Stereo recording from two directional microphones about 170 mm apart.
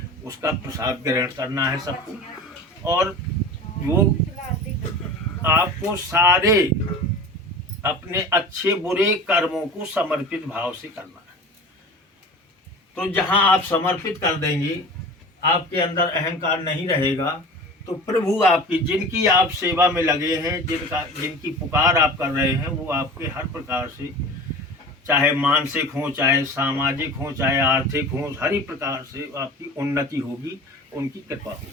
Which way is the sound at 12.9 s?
10° left (ahead or behind).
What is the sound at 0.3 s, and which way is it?
Speech, 20° right (ahead or behind).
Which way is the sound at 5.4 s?
15° right (ahead or behind).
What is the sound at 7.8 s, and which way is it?
Speech, 15° right (ahead or behind).